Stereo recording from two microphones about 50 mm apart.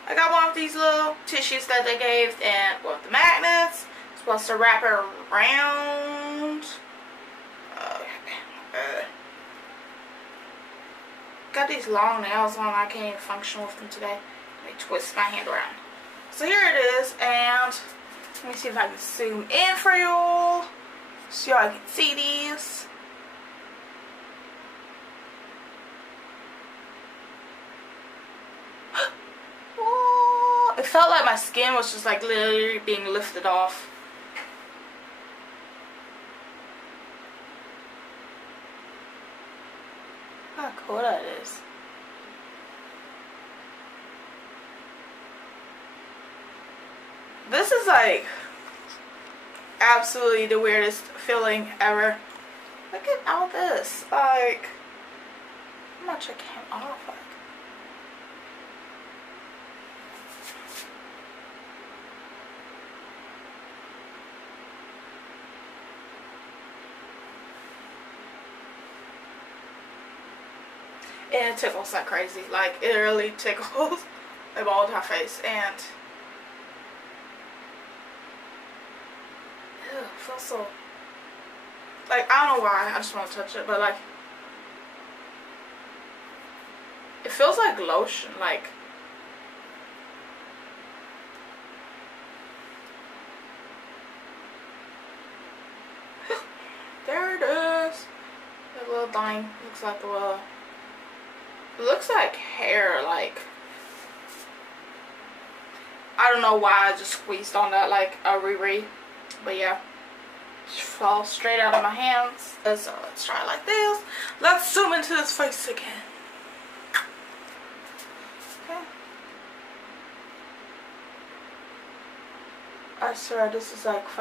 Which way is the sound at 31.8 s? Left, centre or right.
Centre.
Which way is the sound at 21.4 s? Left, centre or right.
Left.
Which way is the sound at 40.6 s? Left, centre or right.
Left.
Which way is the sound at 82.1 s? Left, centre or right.
Centre.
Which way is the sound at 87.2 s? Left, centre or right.
Left.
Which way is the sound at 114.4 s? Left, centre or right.
Centre.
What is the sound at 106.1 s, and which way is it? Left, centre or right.
A woman's voice, centre.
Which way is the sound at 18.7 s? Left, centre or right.
Left.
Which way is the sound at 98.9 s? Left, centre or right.
Centre.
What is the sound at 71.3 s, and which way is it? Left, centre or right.
Speech, centre.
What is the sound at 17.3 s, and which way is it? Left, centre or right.
Speech, left.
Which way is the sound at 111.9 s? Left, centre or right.
Centre.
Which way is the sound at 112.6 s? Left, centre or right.
Centre.